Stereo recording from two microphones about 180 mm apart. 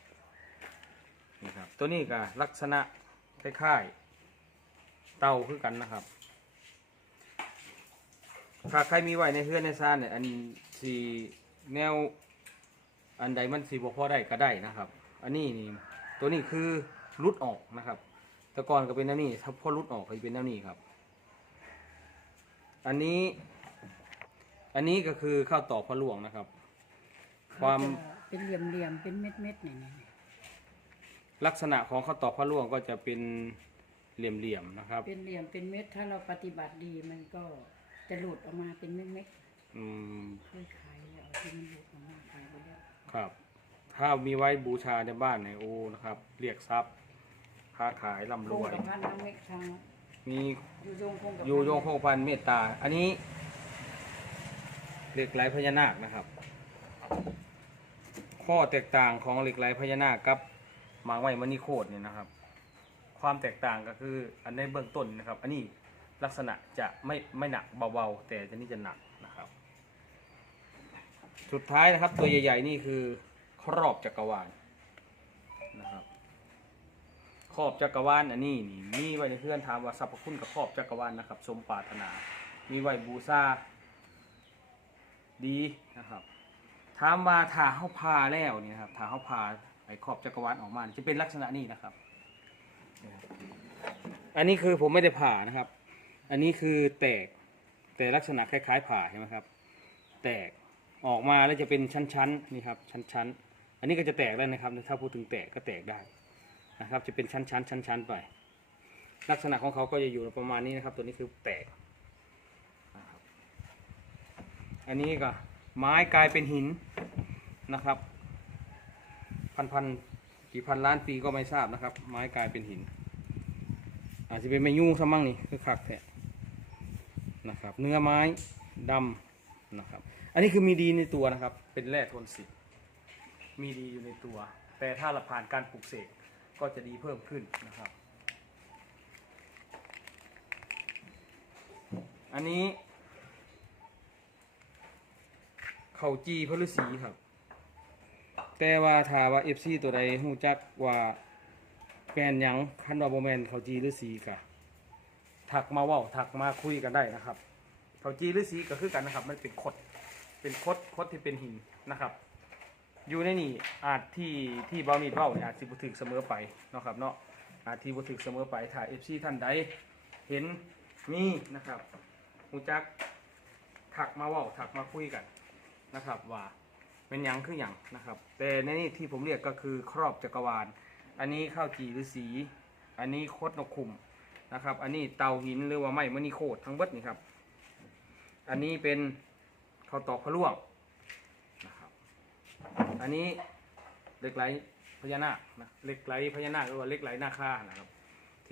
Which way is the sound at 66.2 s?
15° right (ahead or behind).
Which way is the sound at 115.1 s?
35° right (ahead or behind).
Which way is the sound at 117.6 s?
40° right (ahead or behind).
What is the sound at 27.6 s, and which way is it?
Speech, 30° right (ahead or behind).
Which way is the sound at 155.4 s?
35° right (ahead or behind).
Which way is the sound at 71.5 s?
40° right (ahead or behind).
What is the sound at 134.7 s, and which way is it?
A man's voice, 15° right (ahead or behind).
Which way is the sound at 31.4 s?
35° right (ahead or behind).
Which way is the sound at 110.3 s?
50° right (ahead or behind).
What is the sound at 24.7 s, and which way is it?
A man's voice, 30° right (ahead or behind).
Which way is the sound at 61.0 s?
20° right (ahead or behind).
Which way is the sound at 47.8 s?
20° right (ahead or behind).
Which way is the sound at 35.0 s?
70° left (ahead or behind).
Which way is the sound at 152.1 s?
45° right (ahead or behind).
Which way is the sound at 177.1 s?
10° right (ahead or behind).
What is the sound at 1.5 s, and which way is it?
A man's voice, 15° right (ahead or behind).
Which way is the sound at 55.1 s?
50° right (ahead or behind).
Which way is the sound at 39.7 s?
40° right (ahead or behind).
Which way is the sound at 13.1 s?
25° right (ahead or behind).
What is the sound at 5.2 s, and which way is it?
A man's voice, 20° right (ahead or behind).